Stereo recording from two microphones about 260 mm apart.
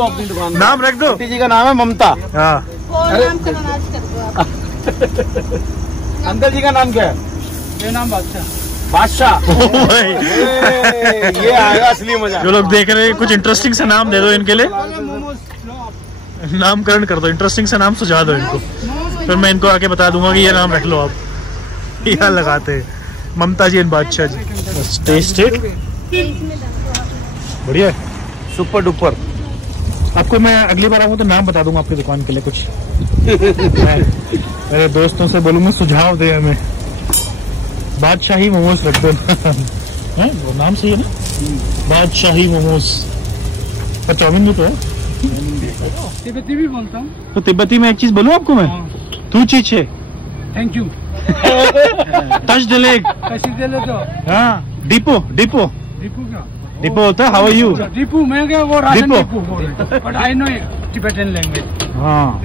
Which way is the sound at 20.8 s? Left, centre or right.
Centre.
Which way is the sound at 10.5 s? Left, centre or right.
Centre.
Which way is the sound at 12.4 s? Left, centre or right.
Centre.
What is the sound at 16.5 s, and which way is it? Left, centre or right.
Speech, centre.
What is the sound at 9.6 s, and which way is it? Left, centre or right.
Speech, centre.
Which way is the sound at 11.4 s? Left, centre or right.
Centre.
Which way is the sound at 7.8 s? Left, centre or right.
Centre.